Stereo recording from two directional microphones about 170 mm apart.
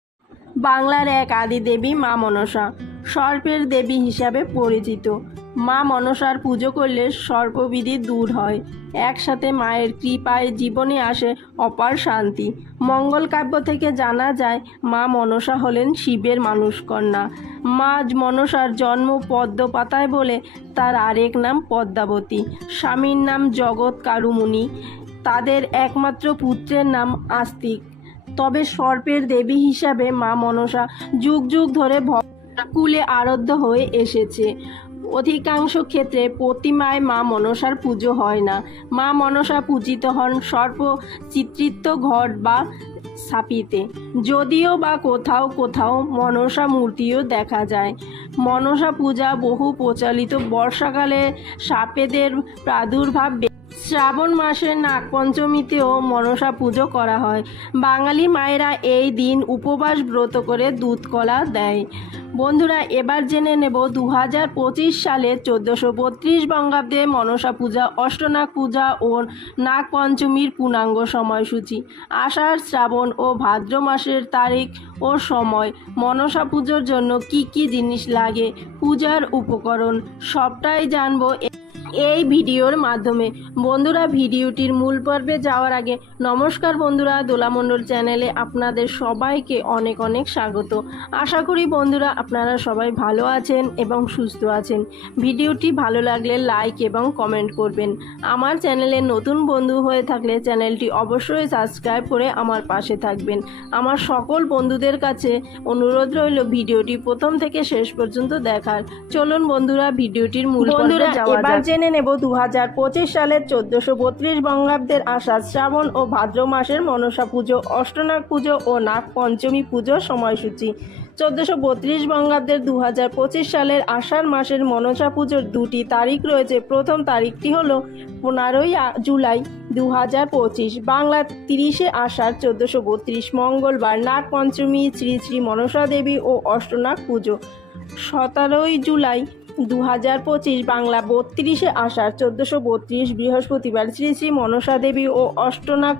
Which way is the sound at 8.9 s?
20° left (ahead or behind).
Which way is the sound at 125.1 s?
30° left (ahead or behind).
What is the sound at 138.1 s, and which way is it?
A woman's voice, 35° left (ahead or behind).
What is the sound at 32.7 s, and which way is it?
A woman's voice, 25° left (ahead or behind).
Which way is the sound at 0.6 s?
15° left (ahead or behind).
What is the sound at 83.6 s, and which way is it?
A woman's voice, 30° left (ahead or behind).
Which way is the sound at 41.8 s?
35° left (ahead or behind).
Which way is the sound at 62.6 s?
30° left (ahead or behind).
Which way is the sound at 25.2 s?
25° left (ahead or behind).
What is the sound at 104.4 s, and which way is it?
Speech, 35° left (ahead or behind).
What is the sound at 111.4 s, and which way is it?
Speech, 10° left (ahead or behind).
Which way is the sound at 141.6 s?
25° left (ahead or behind).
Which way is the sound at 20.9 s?
30° left (ahead or behind).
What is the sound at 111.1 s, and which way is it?
Speech, 20° left (ahead or behind).